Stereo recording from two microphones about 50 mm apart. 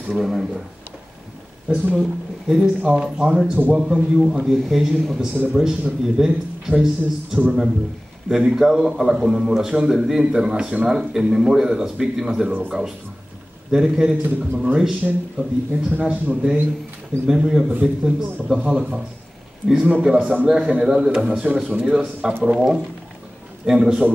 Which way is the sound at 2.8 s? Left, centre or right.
Centre.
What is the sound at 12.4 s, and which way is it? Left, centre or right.
A man's voice, right.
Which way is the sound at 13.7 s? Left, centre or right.
Centre.